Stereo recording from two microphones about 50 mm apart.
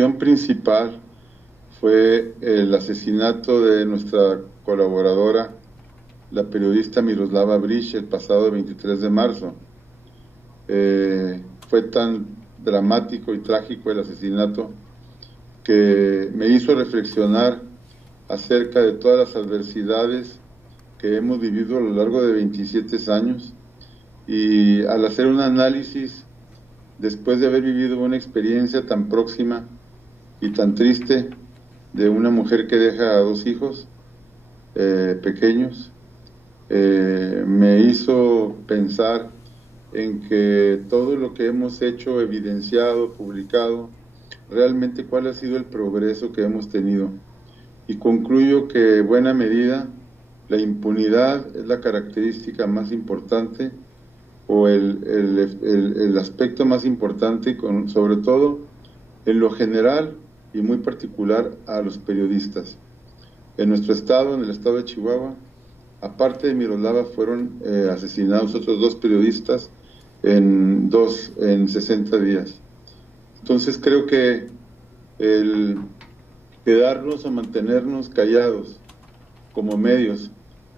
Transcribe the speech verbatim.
La acción principal fue el asesinato de nuestra colaboradora, la periodista Miroslava Bríž, el pasado veintitrés de marzo. Eh, fue tan dramático y trágico el asesinato que me hizo reflexionar acerca de todas las adversidades que hemos vivido a lo largo de veintisiete años, y al hacer un análisis, después de haber vivido una experiencia tan próxima y tan triste de una mujer que deja a dos hijos eh, pequeños, eh, me hizo pensar en que todo lo que hemos hecho, evidenciado, publicado, realmente cuál ha sido el progreso que hemos tenido. Y concluyo que en buena medida la impunidad es la característica más importante, o el, el, el, el aspecto más importante, con, sobre todo en lo general y muy particular a los periodistas. En nuestro estado, en el estado de Chihuahua, aparte de Miroslava, fueron eh, asesinados otros dos periodistas en, dos, en sesenta días. Entonces creo que el quedarnos o mantenernos callados como medios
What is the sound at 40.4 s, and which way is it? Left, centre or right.
A man's voice, right.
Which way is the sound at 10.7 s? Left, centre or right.
Right.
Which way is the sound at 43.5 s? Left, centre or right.
Right.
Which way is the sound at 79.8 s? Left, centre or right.
Right.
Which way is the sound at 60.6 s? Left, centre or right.
Right.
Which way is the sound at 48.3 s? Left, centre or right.
Right.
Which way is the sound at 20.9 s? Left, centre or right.
Right.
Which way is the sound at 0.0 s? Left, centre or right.
Right.